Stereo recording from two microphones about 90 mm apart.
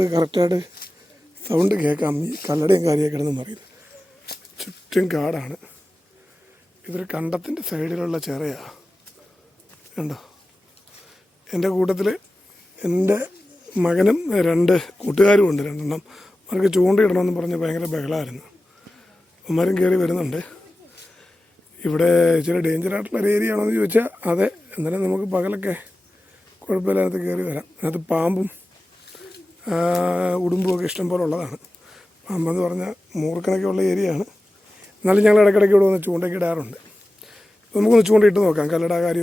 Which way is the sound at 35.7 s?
20° right (ahead or behind).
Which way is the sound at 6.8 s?
10° right (ahead or behind).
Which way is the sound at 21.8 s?
5° left (ahead or behind).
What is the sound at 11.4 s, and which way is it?
A man's voice, centre (ahead or behind).